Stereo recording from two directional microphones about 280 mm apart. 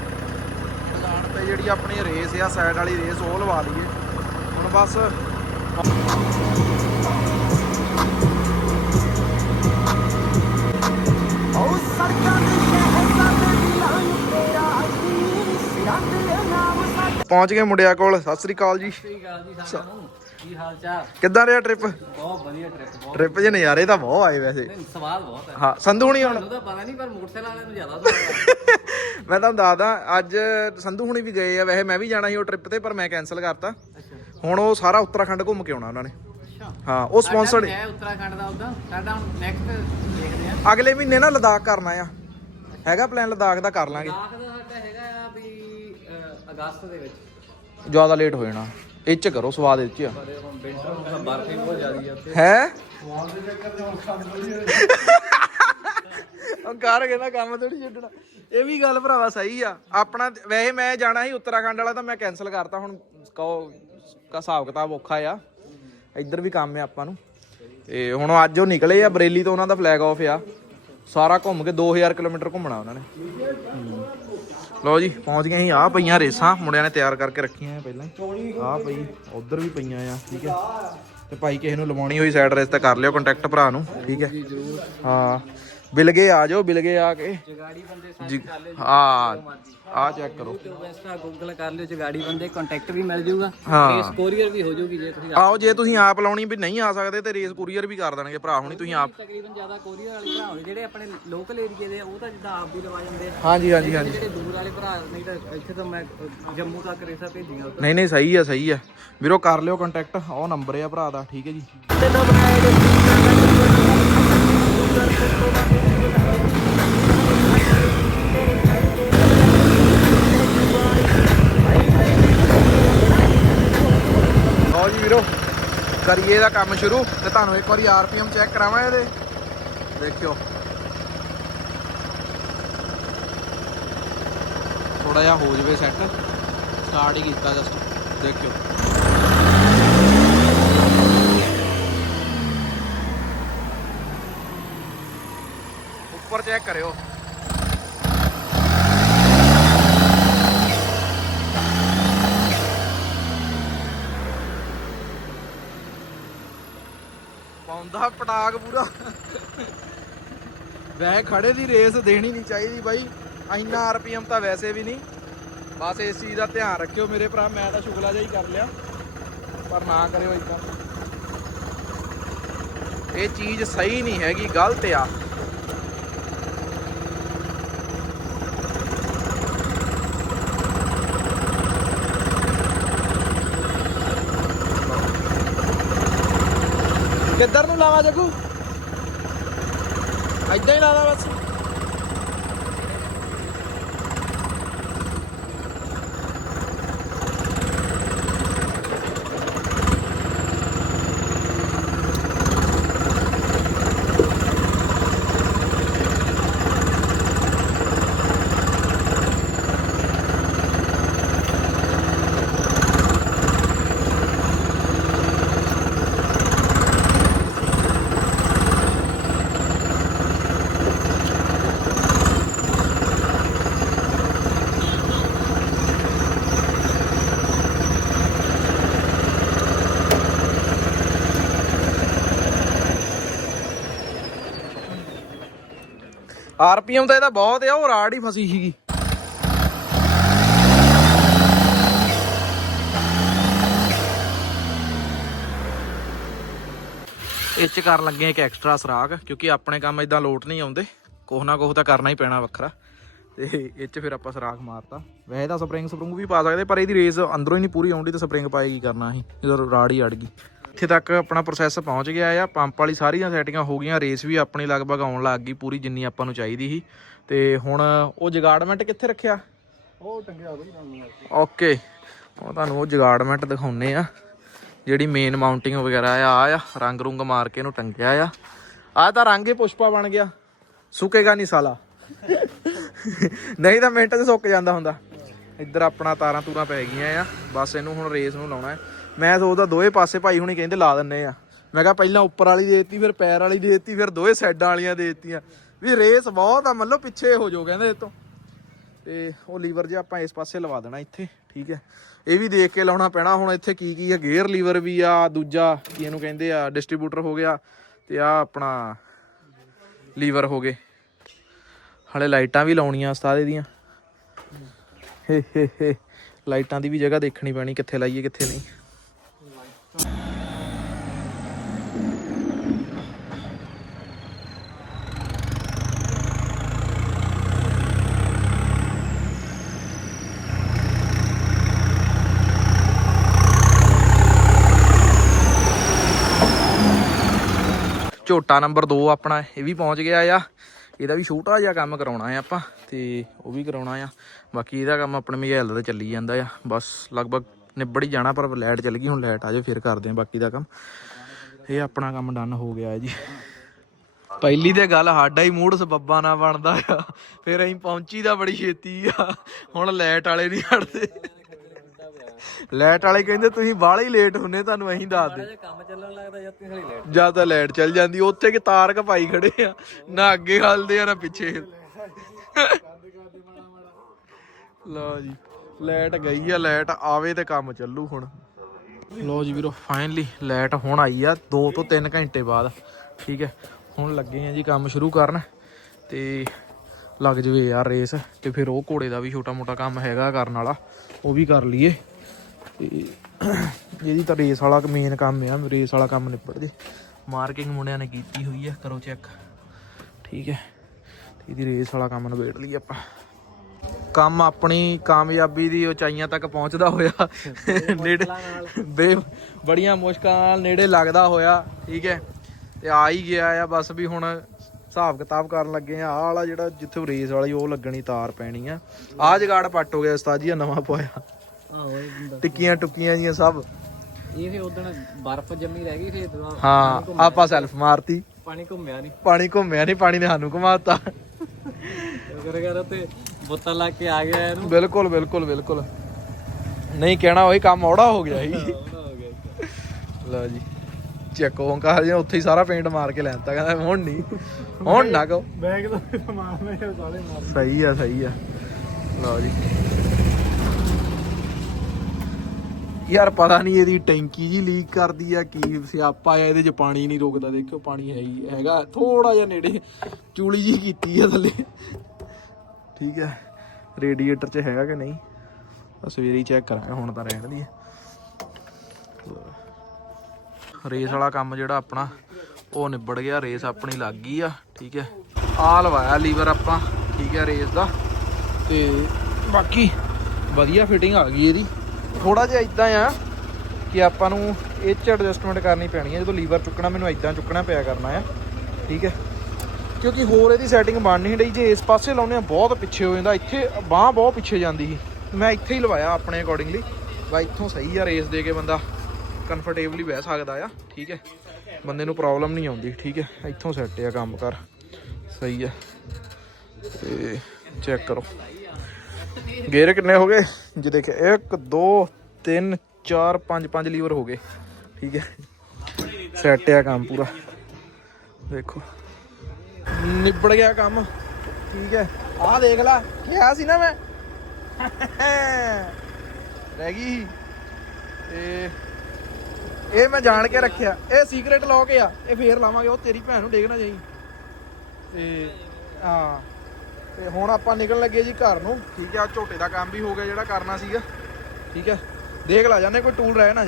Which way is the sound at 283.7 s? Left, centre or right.
Centre.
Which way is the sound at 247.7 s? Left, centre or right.
Centre.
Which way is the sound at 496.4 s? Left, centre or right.
Centre.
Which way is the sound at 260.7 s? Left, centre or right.
Centre.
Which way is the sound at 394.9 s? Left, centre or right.
Centre.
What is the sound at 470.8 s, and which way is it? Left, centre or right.
A man's voice, centre.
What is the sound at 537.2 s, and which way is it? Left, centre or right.
Speech, centre.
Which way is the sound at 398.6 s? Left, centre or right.
Centre.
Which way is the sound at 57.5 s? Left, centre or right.
Centre.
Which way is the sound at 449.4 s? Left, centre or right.
Right.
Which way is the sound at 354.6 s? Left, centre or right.
Centre.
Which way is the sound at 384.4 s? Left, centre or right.
Centre.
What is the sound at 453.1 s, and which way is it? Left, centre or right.
Speech, centre.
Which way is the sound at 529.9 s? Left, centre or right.
Centre.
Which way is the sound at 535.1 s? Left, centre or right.
Centre.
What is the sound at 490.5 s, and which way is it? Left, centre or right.
Speech, centre.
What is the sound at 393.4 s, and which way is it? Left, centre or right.
Speech, centre.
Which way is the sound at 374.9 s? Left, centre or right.
Centre.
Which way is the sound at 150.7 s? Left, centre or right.
Centre.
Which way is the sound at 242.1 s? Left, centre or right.
Centre.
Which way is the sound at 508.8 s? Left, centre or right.
Centre.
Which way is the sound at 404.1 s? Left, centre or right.
Centre.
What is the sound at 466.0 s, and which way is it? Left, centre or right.
Speech, left.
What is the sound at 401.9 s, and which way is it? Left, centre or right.
A man's voice, centre.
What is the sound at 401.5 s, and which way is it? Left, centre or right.
Speech, centre.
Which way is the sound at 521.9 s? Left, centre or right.
Centre.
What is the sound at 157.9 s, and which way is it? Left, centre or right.
Speech, centre.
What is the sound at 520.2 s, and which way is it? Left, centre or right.
Speech, centre.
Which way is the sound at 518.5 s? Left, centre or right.
Centre.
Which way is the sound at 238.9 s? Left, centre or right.
Centre.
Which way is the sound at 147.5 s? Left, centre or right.
Centre.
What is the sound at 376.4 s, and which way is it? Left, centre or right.
Speech, centre.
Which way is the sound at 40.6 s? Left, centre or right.
Centre.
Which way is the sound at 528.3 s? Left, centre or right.
Centre.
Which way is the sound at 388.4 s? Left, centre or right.
Centre.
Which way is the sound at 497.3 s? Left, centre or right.
Centre.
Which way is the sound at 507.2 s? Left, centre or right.
Centre.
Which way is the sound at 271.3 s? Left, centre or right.
Centre.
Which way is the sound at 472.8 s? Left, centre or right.
Centre.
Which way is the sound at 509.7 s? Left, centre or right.
Centre.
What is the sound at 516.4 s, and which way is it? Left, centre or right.
A man's voice, centre.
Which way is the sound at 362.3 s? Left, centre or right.
Centre.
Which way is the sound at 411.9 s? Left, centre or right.
Centre.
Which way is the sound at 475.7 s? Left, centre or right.
Centre.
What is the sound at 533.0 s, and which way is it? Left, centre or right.
Speech, left.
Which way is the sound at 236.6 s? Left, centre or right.
Centre.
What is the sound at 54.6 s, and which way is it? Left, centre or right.
Snicker, centre.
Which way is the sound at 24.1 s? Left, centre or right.
Centre.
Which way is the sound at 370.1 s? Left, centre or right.
Centre.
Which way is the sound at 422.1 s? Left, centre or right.
Centre.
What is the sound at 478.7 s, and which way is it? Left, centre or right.
Speech, centre.